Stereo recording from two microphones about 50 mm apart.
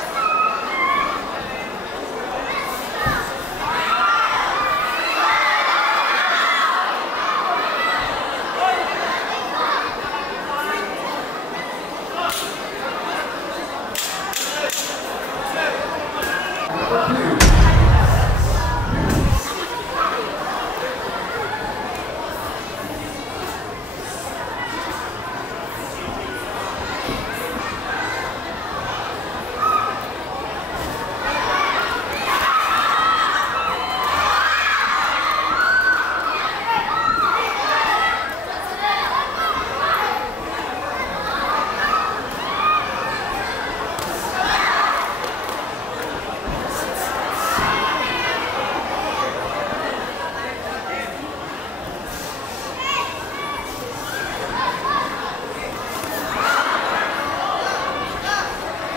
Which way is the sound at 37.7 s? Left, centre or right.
Right.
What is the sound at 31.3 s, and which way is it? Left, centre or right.
Crowd, right.